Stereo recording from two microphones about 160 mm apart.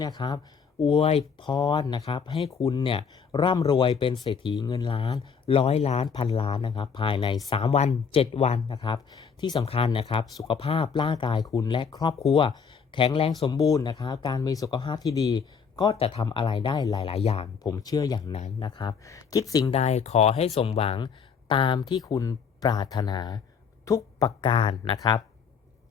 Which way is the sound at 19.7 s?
45° left (ahead or behind).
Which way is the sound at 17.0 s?
40° left (ahead or behind).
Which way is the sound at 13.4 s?
25° left (ahead or behind).